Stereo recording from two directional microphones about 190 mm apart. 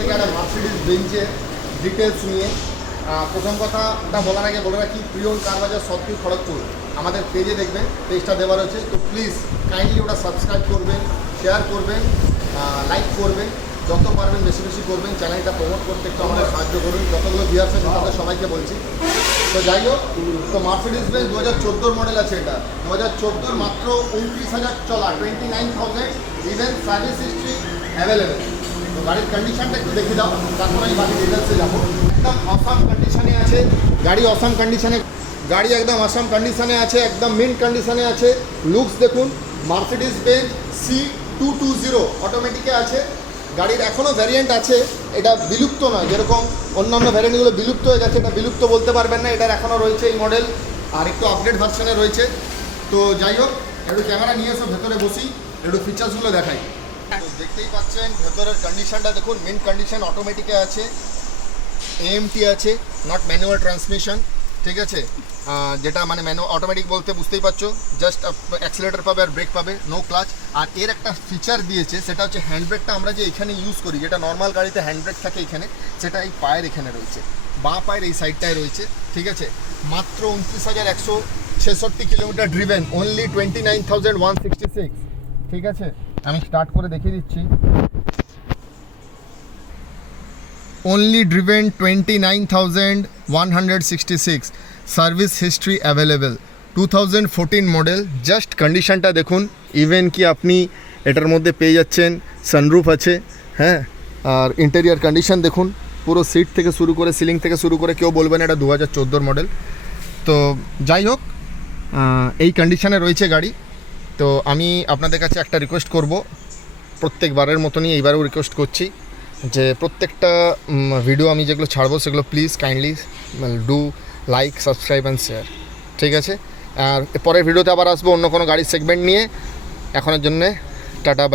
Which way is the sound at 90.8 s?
10° left (ahead or behind).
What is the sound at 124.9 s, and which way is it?
Speech, 10° left (ahead or behind).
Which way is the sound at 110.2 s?
5° left (ahead or behind).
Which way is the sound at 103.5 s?
15° left (ahead or behind).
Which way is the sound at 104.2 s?
10° right (ahead or behind).